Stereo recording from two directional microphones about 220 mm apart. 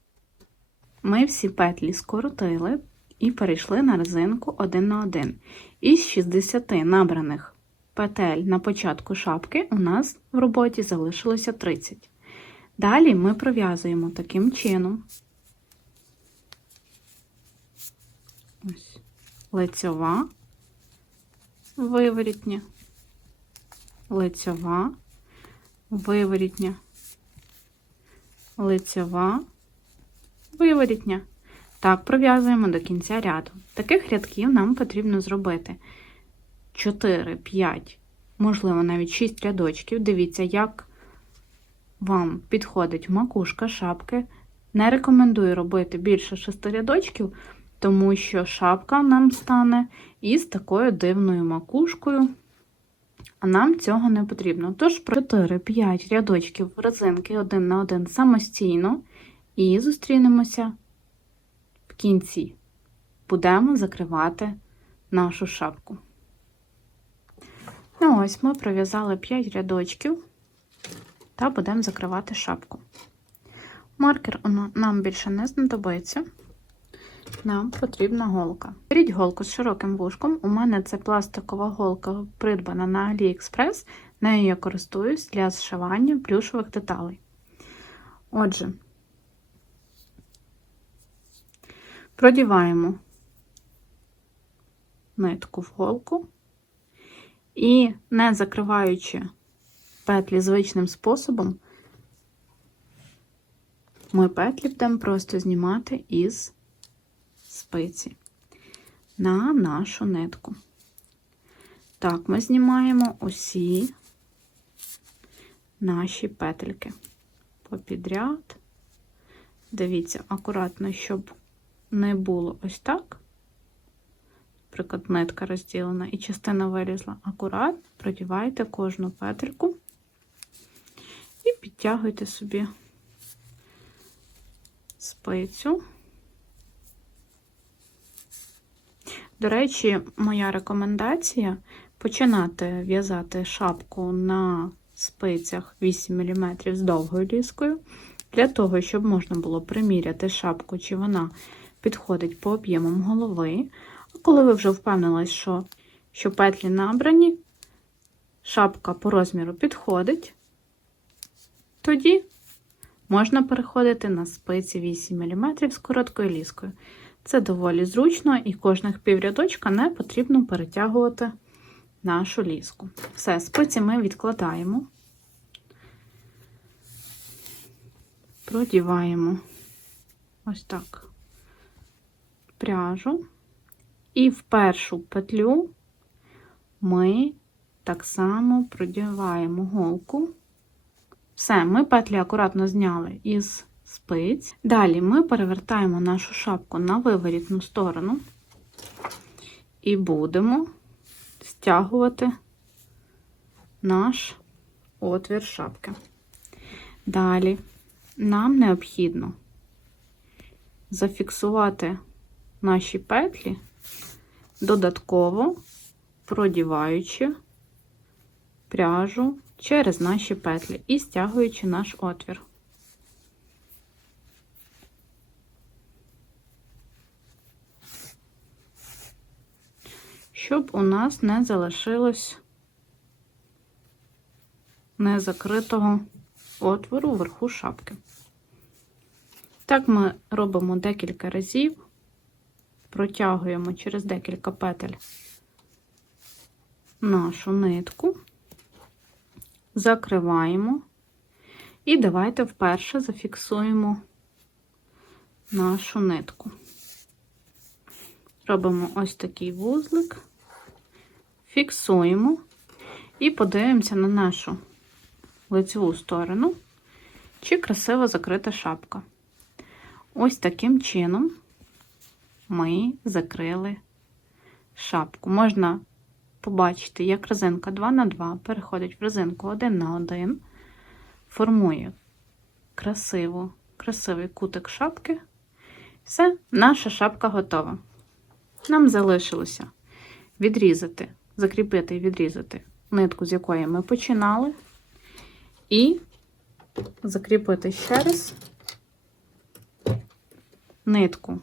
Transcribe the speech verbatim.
Ми всі петлі скоротили і перейшли на резинку один на один. Із шістдесяти набраних петель на початку шапки у нас в роботі залишилося тридцять. Далі ми пров'язуємо таким чином. Ось лицьова, виворітня, лицьова, виворітня, лицьова, виворітня. Так, пров'язуємо до кінця ряду. Таких рядків нам потрібно зробити чотири, п'ять, можливо, навіть шість рядочків. Дивіться, як вам підходить макушка шапки. Не рекомендую робити більше шести рядочків, тому що шапка нам стане із такою дивною макушкою, а нам цього не потрібно. Тож чотири-п'ять рядочків резинки один на один самостійно і зустрінемося в кінці. Будемо закривати нашу шапку. Ну ось, ми пров'язали п'ять рядочків та будемо закривати шапку. Маркер нам більше не знадобиться. Нам потрібна голка. Беріть голку з широким вушком. У мене це пластикова голка, придбана на AliExpress. Нею я користуюсь для зшивання плюшових деталей. Отже, продіваємо нитку в голку і, не закриваючи петлі звичним способом, ми петлі будемо просто знімати із спиці на нашу нитку. Так, ми знімаємо усі наші петельки попідряд. Дивіться, акуратно, щоб не було ось так. Наприклад, нитка розділена і частина вилізла. Акуратно продівайте кожну петельку і підтягуйте собі спицю. До речі, моя рекомендація починати в'язати шапку на спицях вісім міліметрів з довгою ліскою, для того, щоб можна було приміряти шапку, чи вона підходить по об'ємам голови. А коли ви вже впевнились, що, що петлі набрані, шапка по розміру підходить, Тоді можна переходити на спиці вісім міліметрів з короткою ліскою. Це доволі зручно і кожних піврядочка не потрібно перетягувати нашу ліску. Все, спиці ми відкладаємо, продіваємо ось так пряжу, і в першу петлю ми так само продіваємо голку. Все, ми петлі акуратно зняли із спиць. Далі ми перевертаємо нашу шапку на виворітну сторону і будемо стягувати наш отвір шапки. Далі нам необхідно зафіксувати наші петлі, додатково продіваючи пряжу через наші петлі і стягуючи наш отвір. Щоб у нас не залишилось незакритого отвору вверху шапки. Так ми робимо декілька разів, протягуємо через декілька петель нашу нитку, закриваємо і давайте вперше зафіксуємо нашу нитку. Робимо ось такий вузлик, фіксуємо і подивимося на нашу лицеву сторону, чи красиво закрита шапка. Ось таким чином ми закрили шапку. Можна побачити, як резинка два на два переходить в резинку один на один, формує красиво, красивий кутик шапки. Все, наша шапка готова. Нам залишилося відрізати, закріпити і відрізати нитку, з якої ми починали, і закріпити ще раз нитку,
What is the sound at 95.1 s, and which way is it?
Speech, 10° left (ahead or behind).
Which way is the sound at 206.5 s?
5° left (ahead or behind).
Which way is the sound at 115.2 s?
5° left (ahead or behind).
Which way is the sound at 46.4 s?
5° left (ahead or behind).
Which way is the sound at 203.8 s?
5° left (ahead or behind).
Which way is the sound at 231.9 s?
5° left (ahead or behind).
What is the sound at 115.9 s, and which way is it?
Speech, 10° left (ahead or behind).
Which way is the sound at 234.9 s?
5° left (ahead or behind).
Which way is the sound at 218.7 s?
5° left (ahead or behind).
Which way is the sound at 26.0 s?
Centre (ahead or behind).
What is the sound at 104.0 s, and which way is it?
Speech, 10° left (ahead or behind).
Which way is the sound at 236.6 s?
Centre (ahead or behind).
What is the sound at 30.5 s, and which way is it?
Speech, centre (ahead or behind).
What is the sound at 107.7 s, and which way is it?
Computer keyboard, 10° left (ahead or behind).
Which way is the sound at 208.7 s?
5° left (ahead or behind).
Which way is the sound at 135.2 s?
10° left (ahead or behind).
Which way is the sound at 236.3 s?
15° left (ahead or behind).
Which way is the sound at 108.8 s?
5° left (ahead or behind).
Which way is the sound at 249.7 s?
5° left (ahead or behind).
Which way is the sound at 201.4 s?
5° left (ahead or behind).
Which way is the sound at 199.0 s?
5° left (ahead or behind).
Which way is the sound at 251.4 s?
5° left (ahead or behind).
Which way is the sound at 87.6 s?
15° left (ahead or behind).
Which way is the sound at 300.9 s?
10° left (ahead or behind).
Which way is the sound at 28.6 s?
Centre (ahead or behind).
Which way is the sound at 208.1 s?
10° left (ahead or behind).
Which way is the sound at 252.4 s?
5° left (ahead or behind).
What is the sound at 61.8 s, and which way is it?
Speech, 5° left (ahead or behind).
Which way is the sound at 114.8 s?
20° left (ahead or behind).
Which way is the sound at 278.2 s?
5° left (ahead or behind).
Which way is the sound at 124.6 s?
5° left (ahead or behind).